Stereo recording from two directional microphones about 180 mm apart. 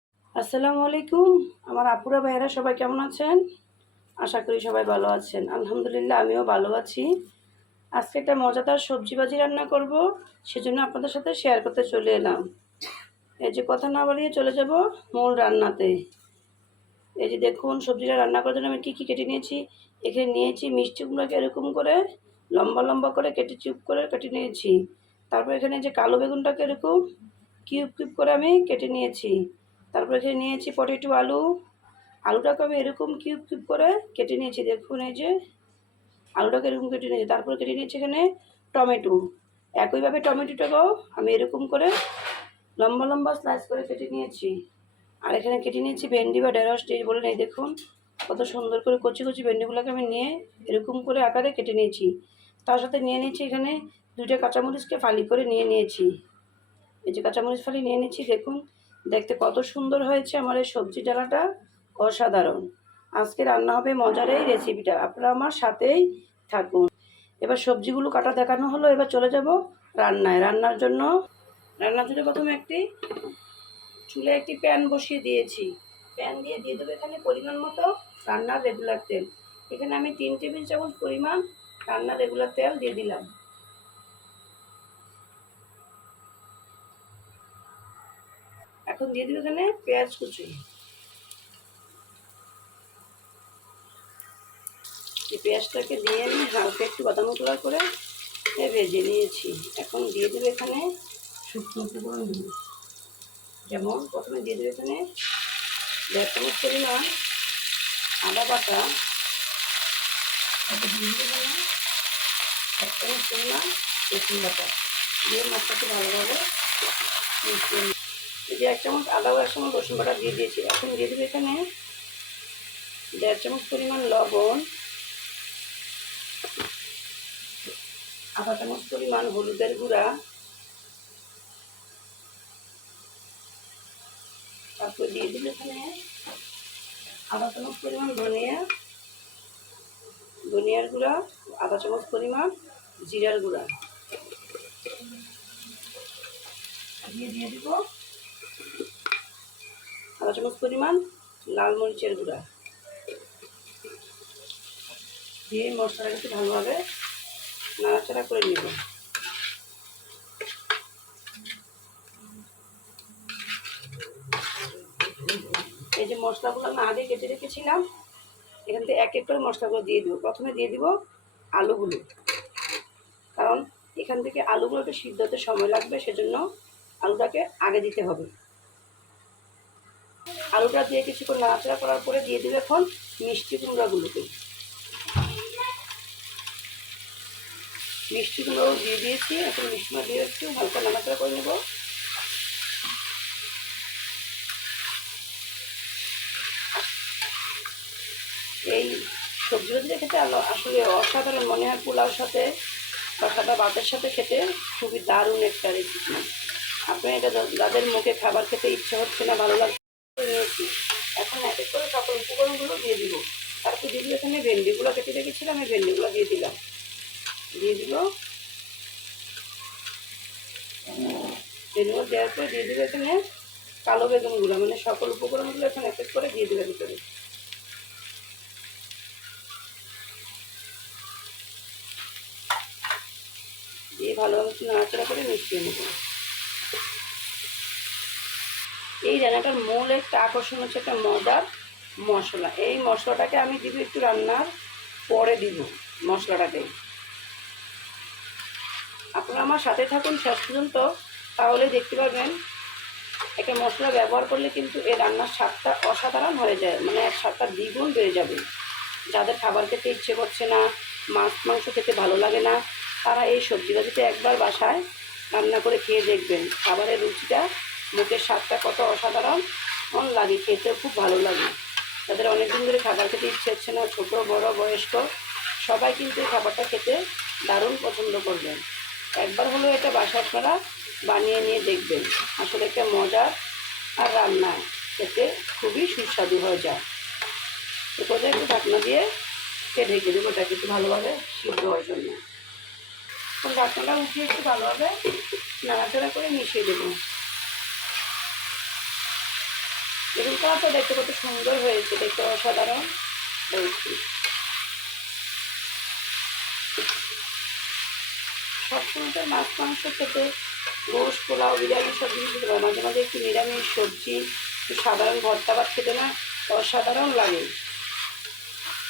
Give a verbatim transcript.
আসসালামু আলাইকুম আমার আপুরা ভাইয়েরা সবাই কেমন আছেন? আশা করি সবাই ভালো আছেন। আলহামদুলিল্লাহ আমিও ভালো আছি। আজকে একটা মজাদার সবজি ভাজি রান্না করব, সেজন্য আপনাদের সাথে শেয়ার করতে চলে এলাম। এই যে কথা না বাড়িয়ে চলে যাব মূল রান্নাতে। এই যে দেখুন সবজিটা রান্না করার জন্য আমি কী কী কেটে নিয়েছি। এখানে নিয়েছি মিষ্টি কুমড়াকে এরকম করে লম্বা লম্বা করে কেটে চিপ করে কেটে নিয়েছি। তারপর এখানে যে কালো বেগুনটাকে এরকম কিউব কিউব করে আমি কেটে নিয়েছি। তারপরে এখানে নিয়েছি পটেটো আলু, আলুটাকে আমি এরকম কিউব কিউব করে কেটে নিয়েছি। দেখুন এই যে আলুটাকে এরকম কেটে নিয়েছি। তারপরে কেটে নিয়েছি এখানে টমেটো, একইভাবে টমেটোটাকেও আমি এরকম করে লম্বা লম্বা স্লাইস করে কেটে নিয়েছি। আর এখানে কেটে নিয়েছি ভেন্ডি বা ঢেঁড়স যেই বলে নেই, দেখুন কত সুন্দর করে কচি কচি ভেন্ডিগুলোকে আমি নিয়ে এরকম করে আকারে কেটে নিয়েছি। তার সাথে নিয়ে নিয়েছি এখানে দুইটা কাঁচামরিচকে ফালি করে নিয়ে নিয়েছি। এই যে কাঁচামরিচ ফালি নিয়ে নিয়েছি, দেখুন দেখতে কত সুন্দর হয়েছে আমার এই সবজি ডালাটা, অসাধারণ। আজকে রান্না হবে মজার এই রেসিপিটা, আপনারা আমার সাথেই থাকুন। এবার সবজিগুলো কাটা দেখানো হলো, এবার চলে যাব রান্নায়। রান্নার জন্য রান্নার জন্য প্রথমে একটি চুলে একটি প্যান বসিয়ে দিয়েছি। প্যান দিয়ে দিয়ে দেবো এখানে পরিমাণ মতো রান্নার রেগুলার তেল। এখানে আমি তিন টেবিল চামচ পরিমাণ রান্নার রেগুলার তেল দিয়ে দিলাম। এখন দিয়ে দেবো এখানে পেঁয়াজ কুচি। এই পেঁয়াজটাকে দিয়ে আমি হালকা একটু বাদামি কালার করে ভেজে নিয়েছি। এখন দিয়ে দেবো এখানে শুকনো উপকরণ, যেমন প্রথমে দিয়ে দেবো এখানে দেড় চামচ পরিমাণ আদা বাটা, তারপর দিয়ে দেবো এখানে এক চামচ পরিমাণ রসুন বাটা দিয়ে মশলাকে ভালোভাবে মিশিয়ে নিই। এই যে এক চামচ আদা এক চামচ রসুন বাটা দিয়ে দিয়েছি। এখন দিয়ে দেবো এখানে দেড় চামচ পরিমাণ লবণ, আধা চামচ পরিমাণ হলুদের গুঁড়া, তারপর দিয়ে দেবো এখানে আধা চামচ পরিমাণ ধনিয়া ধনিয়ার গুঁড়া, আধা চামচ পরিমাণ জিরার গুঁড়া দিয়ে দিয়ে দিব আধা চামচ পরিমাণ লাল মরিচের গুঁড়া দিয়ে মশলাটাকে ভালোভাবে নাড়াচাড়া করে নেব। এই যে মশলাগুলো আমি আগে কেটে রেখেছিলাম, এখান থেকে এক এক করে মশলাগুলো দিয়ে দেবো। প্রথমে দিয়ে দিব আলুগুলো, কারণ এখান থেকে আলুগুলোকে সিদ্ধ হতে সময় লাগবে, সেজন্য আলুটাকে আগে দিতে হবে। আলুটা দিয়ে কিছুক্ষণ নাড়াচাড়া করার পরে দিয়ে দেবে এখন মিষ্টি কুমড়াগুলোকে। মিষ্টি কুমড়ো দিয়ে দিয়েছি, এখন মিষ্টি কুমড়া দিয়ে একটু হালকা নাড়াচাড়া করে নেব। এই সবজিগুলো দিয়ে খেতে আসলে অসাধারণ মনে হয়, পোলাওর সাথে বা সাদা ভাতের সাথে খেতে খুবই দারুণ একটা রেসিপি। আপনার এটা যাদের মুখে খাবার খেতে ইচ্ছে হচ্ছে না, ভালো লাগছে নিয়েছি, এখন এক এক করে সকল উপকরণগুলো দিয়ে দিব। তারপর দিয়ে দিল এখানে ভেন্ডিগুলো কেটে রেখেছিলাম, এই ভেন্ডিগুলো দিয়ে দিলাম, দিয়ে দিল ভেন্ডিগুলো দেওয়ার পরে দিয়ে দিল এখানে কালো বেগুনগুলো, মানে সকল উপকরণগুলো এখন এক এক করে দিয়ে দিলে ভিতরে। দিয়ে ভালোভাবে নাড়াচাড়া করে মিশিয়ে নেব। এই রান্নাটার মূল একটা আকর্ষণ হচ্ছে একটা মজার মশলা। এই মশলাটাকে আমি দিব একটু রান্নার পরে দিব মশলাটাকে। আপনারা আমার সাথে থাকুন শেষ পর্যন্ত, তাহলে দেখতে পারবেন একটা মশলা ব্যবহার করলে কিন্তু এই রান্নার স্বাদটা অসাধারণ হয়ে যায়, মানে এক স্বাদটা দ্বিগুণ বেড়ে যাবে। যাদের খাবার খেতে ইচ্ছে করছে না, মাছ মাংস খেতে ভালো লাগে না, তারা এই সবজিটা যদি একবার বাসায় রান্না করে খেয়ে দেখবেন, খাবারের রুচিটা, মুখের স্বাদটা কত অসাধারণ লাগে, খেতে খুব ভালো লাগে। তাদের অনেকদিন ধরে খাবার খেতে ইচ্ছে হচ্ছে না, ছোটো বড় বয়স্ক সবাই কিন্তু এই খাবারটা খেতে দারুণ পছন্দ করবেন। একবার হলেও এটা বাসায় আপনারা বানিয়ে নিয়ে দেখবেন, আসলে একটা মজার আর রান্না খেতে খুবই সুস্বাদু হয়ে যায়। এ পর্যায়ে একটু ঢাকনা দিয়ে ঢেকে দেবো, ওটাকে একটু ভালোভাবে সিদ্ধ হওয়ার জন্য। এখন ঢাকনাটা উঠিয়ে একটু ভালোভাবে নাড়াচাড়া করে মিশিয়ে দেবো। এরকম তো দেখতে কত সুন্দর হয়েছে, দেখতে অসাধারণ হয়েছে। সবসময় তো মাছ মাংস খেতে, গোশ পোলাও বিরিয়ানি সব জিনিস খেতে পারে, মাঝে মাঝে একটু নিরামিষ সবজি, একটু সাধারণ ভর্তা ভাত খেতে না অসাধারণ লাগে।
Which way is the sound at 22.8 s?
30° left (ahead or behind).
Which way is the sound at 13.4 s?
35° left (ahead or behind).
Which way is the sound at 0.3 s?
30° left (ahead or behind).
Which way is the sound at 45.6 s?
35° left (ahead or behind).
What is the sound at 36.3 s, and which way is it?
Speech, 35° left (ahead or behind).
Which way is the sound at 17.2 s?
35° left (ahead or behind).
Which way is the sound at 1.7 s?
15° left (ahead or behind).